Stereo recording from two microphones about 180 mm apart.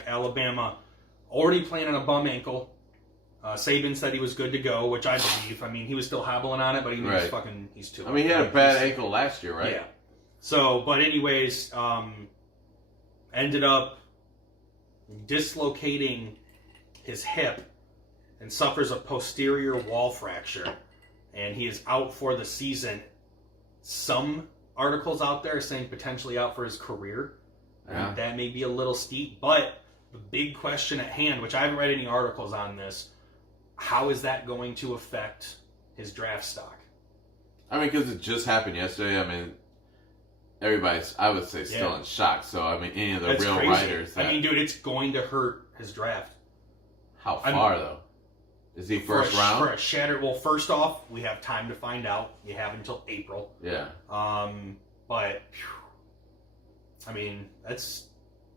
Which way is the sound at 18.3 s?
15° left (ahead or behind).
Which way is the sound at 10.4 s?
15° left (ahead or behind).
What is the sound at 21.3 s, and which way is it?
Speech, 15° left (ahead or behind).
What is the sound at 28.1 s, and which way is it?
Speech, 15° left (ahead or behind).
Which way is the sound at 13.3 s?
15° left (ahead or behind).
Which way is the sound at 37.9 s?
5° right (ahead or behind).